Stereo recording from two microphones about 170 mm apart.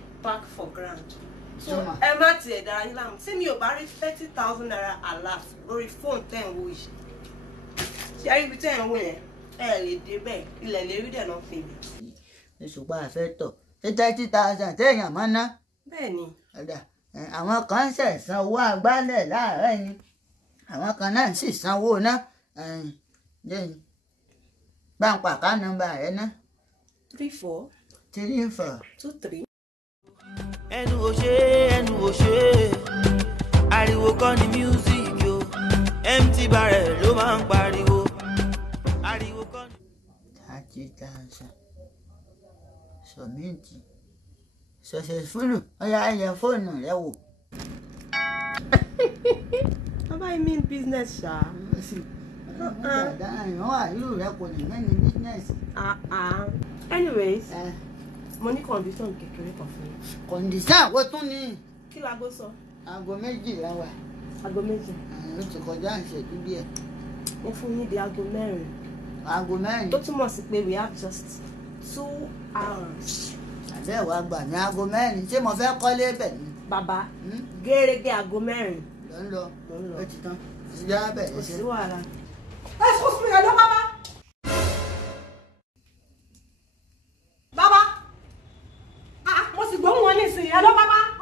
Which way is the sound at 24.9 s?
Centre (ahead or behind).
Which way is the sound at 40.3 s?
Centre (ahead or behind).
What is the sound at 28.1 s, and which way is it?
Speech, centre (ahead or behind).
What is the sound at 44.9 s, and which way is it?
Speech, centre (ahead or behind).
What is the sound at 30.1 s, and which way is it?
Music, centre (ahead or behind).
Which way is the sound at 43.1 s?
Centre (ahead or behind).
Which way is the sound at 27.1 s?
35° right (ahead or behind).